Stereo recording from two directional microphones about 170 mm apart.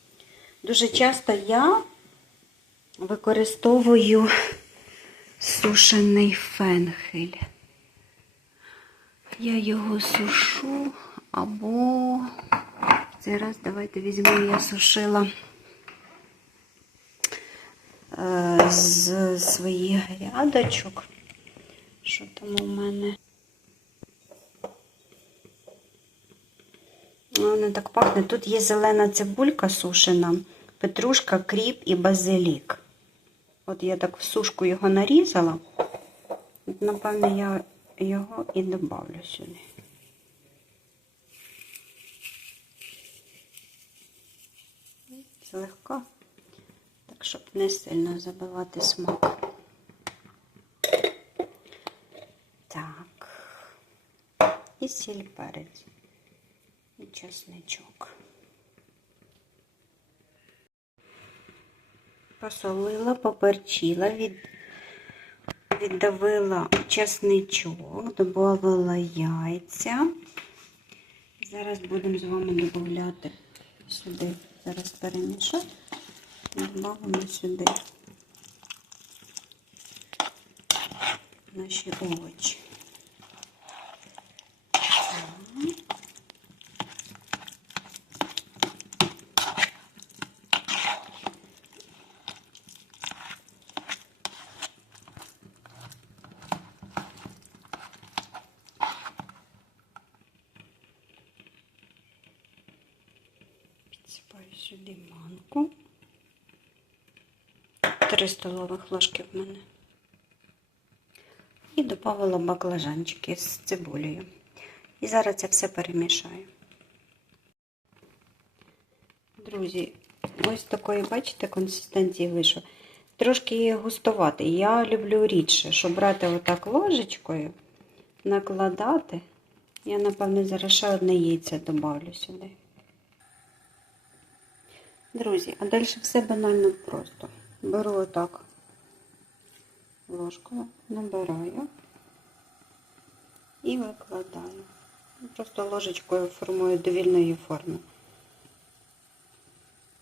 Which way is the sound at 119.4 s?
5° left (ahead or behind).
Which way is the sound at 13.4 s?
20° left (ahead or behind).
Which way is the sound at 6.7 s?
30° right (ahead or behind).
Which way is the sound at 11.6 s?
5° right (ahead or behind).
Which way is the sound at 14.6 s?
10° right (ahead or behind).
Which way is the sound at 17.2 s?
25° right (ahead or behind).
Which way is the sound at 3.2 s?
Centre (ahead or behind).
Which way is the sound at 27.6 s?
20° right (ahead or behind).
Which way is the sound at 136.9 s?
5° right (ahead or behind).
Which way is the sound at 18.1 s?
Centre (ahead or behind).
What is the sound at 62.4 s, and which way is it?
Speech, 15° left (ahead or behind).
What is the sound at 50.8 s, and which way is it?
Dishes, 35° right (ahead or behind).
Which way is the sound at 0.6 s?
Centre (ahead or behind).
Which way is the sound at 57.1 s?
15° right (ahead or behind).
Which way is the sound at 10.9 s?
20° right (ahead or behind).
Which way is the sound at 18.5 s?
15° right (ahead or behind).